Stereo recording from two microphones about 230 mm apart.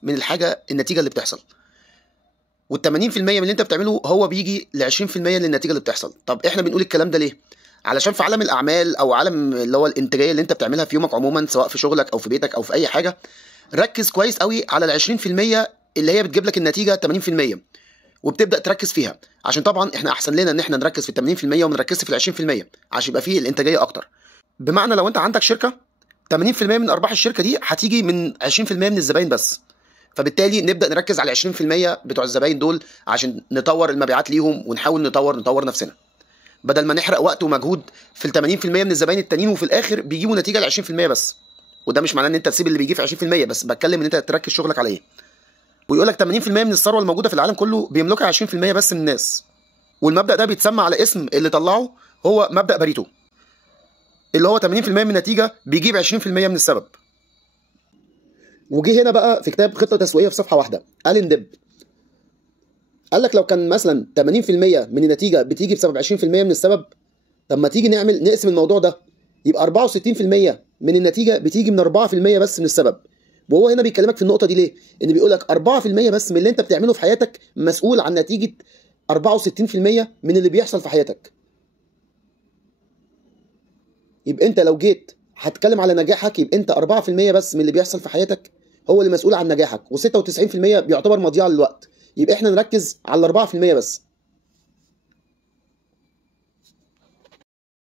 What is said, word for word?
من الحاجه النتيجه اللي بتحصل، وال80% من اللي انت بتعمله هو بيجي ل عشرين في المية للنتيجه اللي بتحصل. طب احنا بنقول الكلام ده ليه؟ علشان في عالم الاعمال او عالم اللي هو الانتاجيه اللي انت بتعملها في يومك عموما، سواء في شغلك او في بيتك او في اي حاجه، ركز كويس قوي على ال عشرين في المية اللي هي بتجيب لك النتيجه ثمانين في المية، وبتبدا تركز فيها، عشان طبعا احنا احسن لنا ان احنا نركز في ال ثمانين في المية وما نركزش في ال عشرين في المية عشان يبقى فيه الانتاجيه اكتر. بمعنى لو انت عندك شركه، ثمانين في المية من ارباح الشركه دي هتيجي من عشرين في المية من الزباين بس، فبالتالي نبدا نركز على عشرين في المية بتوع الزباين دول عشان نطور المبيعات ليهم، ونحاول نطور نطور نفسنا، بدل ما نحرق وقت ومجهود في ال ثمانين في المية من الزباين التانيين وفي الاخر بيجيبوا نتيجه ل عشرين في المية بس. وده مش معناه ان انت تسيب اللي بيجي في عشرين في المية، بس بتكلم ان انت تركز شغلك على ايه. ويقول لك ثمانين في المية من الثروه الموجوده في العالم كله بيملكها عشرين في المية بس من الناس. والمبدا ده بيتسمى على اسم اللي طلعه، هو مبدا باريتو، اللي هو ثمانين في المية من النتيجه بيجيب عشرين في المية من السبب. وجي هنا بقى في كتاب خطه تسويقيه في صفحه واحده ألين ديب، قال لك لو كان مثلا ثمانين في المية من النتيجه بتيجي بسبب عشرين في المية من السبب، طب ما تيجي نعمل نقسم الموضوع ده، يبقى أربعة وستين في المية من النتيجه بتيجي من أربعة في المية بس من السبب. وهو هنا بيكلمك في النقطه دي ليه؟ ان بيقول لك أربعة في المية بس من اللي انت بتعمله في حياتك مسؤول عن نتيجه أربعة وستين في المية من اللي بيحصل في حياتك. يبقى انت لو جيت هتكلم على نجاحك، يبقى انت أربعة في المية بس من اللي بيحصل في حياتك هو اللي مسؤول عن نجاحك، وستة وتسعين في المية بيعتبر مضيعه للوقت. يبقى احنا نركز على أربعة في المية بس.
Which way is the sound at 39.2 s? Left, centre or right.
Centre.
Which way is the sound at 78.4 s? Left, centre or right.
Centre.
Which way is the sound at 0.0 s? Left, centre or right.
Centre.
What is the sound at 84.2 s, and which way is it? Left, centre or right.
Speech, centre.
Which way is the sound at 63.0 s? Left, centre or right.
Centre.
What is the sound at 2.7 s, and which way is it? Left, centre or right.
A man's voice, centre.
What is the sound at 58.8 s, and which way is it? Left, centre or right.
Speech, centre.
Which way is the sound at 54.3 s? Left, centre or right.
Centre.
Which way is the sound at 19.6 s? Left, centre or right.
Centre.